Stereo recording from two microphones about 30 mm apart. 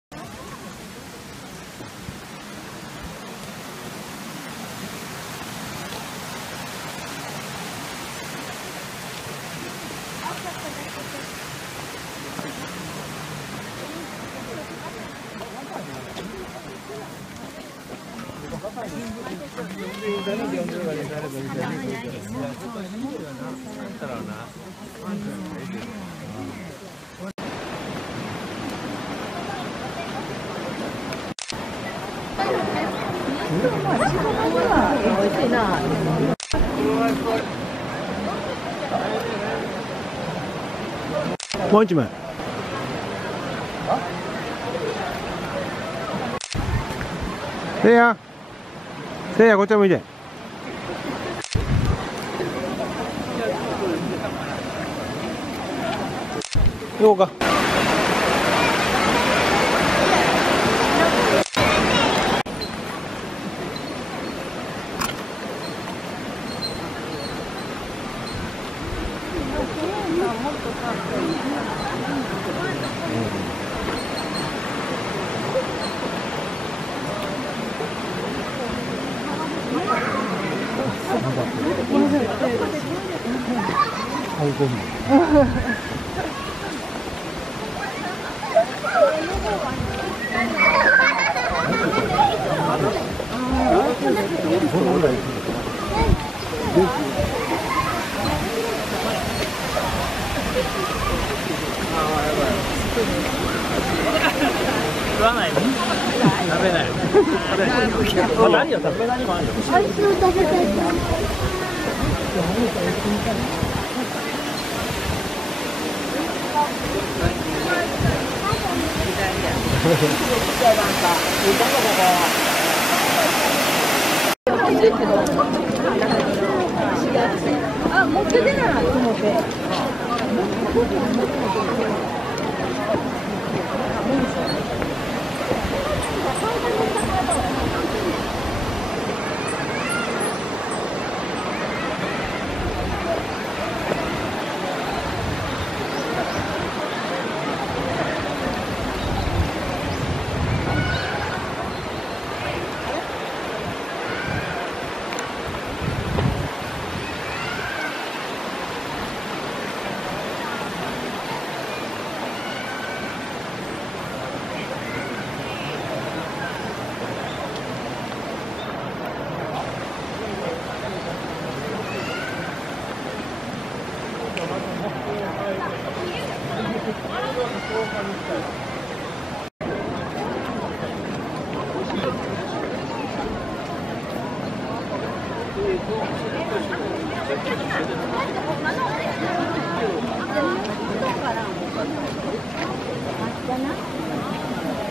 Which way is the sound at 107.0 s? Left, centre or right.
Centre.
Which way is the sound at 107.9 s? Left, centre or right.
Centre.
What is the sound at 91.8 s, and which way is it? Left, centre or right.
Chatter, right.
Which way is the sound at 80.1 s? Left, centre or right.
Centre.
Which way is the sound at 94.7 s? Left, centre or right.
Centre.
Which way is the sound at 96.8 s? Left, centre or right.
Centre.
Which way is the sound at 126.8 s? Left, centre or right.
Centre.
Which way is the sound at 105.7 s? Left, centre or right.
Left.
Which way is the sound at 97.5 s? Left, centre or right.
Centre.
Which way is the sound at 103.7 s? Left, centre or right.
Centre.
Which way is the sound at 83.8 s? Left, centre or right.
Right.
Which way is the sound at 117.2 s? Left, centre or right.
Centre.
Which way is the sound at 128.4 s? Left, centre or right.
Centre.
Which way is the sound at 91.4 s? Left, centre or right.
Right.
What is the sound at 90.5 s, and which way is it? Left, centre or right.
Children playing, right.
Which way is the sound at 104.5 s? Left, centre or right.
Centre.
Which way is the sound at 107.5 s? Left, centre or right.
Left.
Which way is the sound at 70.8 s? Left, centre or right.
Centre.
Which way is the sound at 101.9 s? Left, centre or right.
Centre.